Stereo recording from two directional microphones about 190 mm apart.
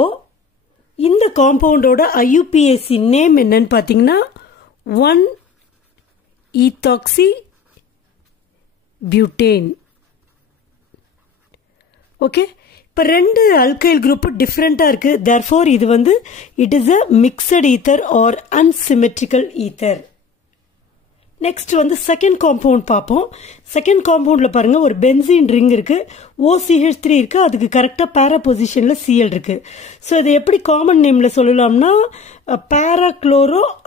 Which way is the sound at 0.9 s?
35° left (ahead or behind).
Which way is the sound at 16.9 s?
40° left (ahead or behind).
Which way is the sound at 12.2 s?
60° left (ahead or behind).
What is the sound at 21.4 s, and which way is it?
A woman's voice, 35° left (ahead or behind).